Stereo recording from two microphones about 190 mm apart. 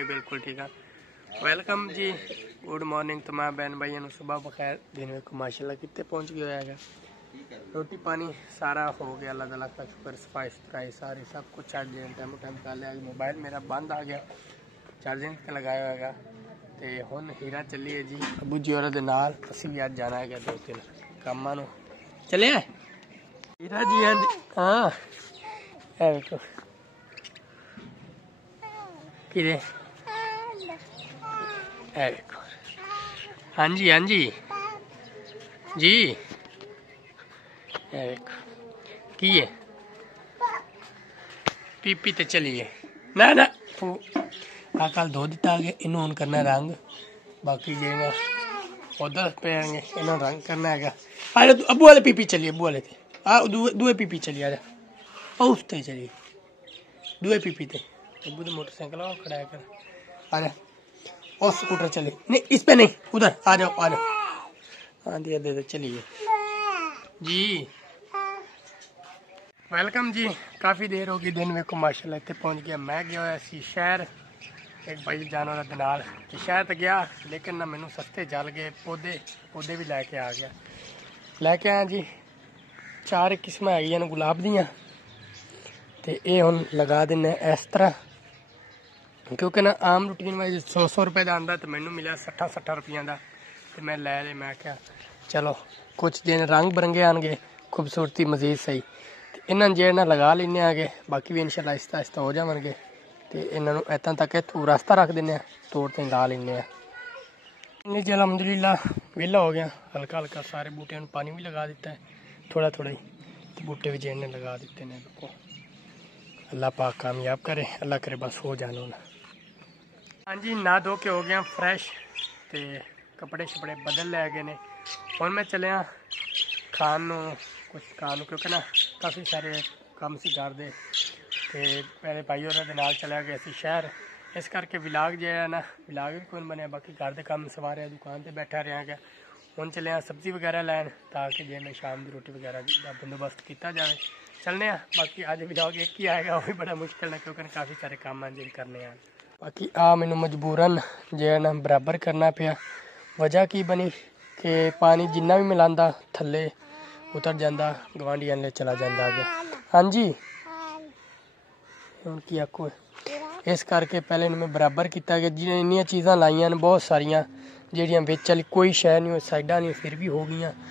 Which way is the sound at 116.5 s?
5° left (ahead or behind).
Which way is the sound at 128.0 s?
15° right (ahead or behind).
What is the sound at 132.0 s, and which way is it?
A man's voice, 10° right (ahead or behind).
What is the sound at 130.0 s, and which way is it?
Speech, 15° right (ahead or behind).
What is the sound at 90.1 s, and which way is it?
A man's voice, 10° right (ahead or behind).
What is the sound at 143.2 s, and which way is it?
Speech, 15° right (ahead or behind).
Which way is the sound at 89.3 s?
10° left (ahead or behind).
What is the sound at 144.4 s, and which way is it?
A man's voice, 5° right (ahead or behind).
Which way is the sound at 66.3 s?
5° right (ahead or behind).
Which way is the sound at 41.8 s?
Centre (ahead or behind).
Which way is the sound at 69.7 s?
5° right (ahead or behind).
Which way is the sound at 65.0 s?
10° left (ahead or behind).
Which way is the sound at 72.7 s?
15° right (ahead or behind).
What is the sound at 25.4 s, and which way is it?
Chicken, 5° right (ahead or behind).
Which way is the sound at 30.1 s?
5° right (ahead or behind).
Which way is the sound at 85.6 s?
10° left (ahead or behind).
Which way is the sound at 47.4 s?
15° left (ahead or behind).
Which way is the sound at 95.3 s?
15° left (ahead or behind).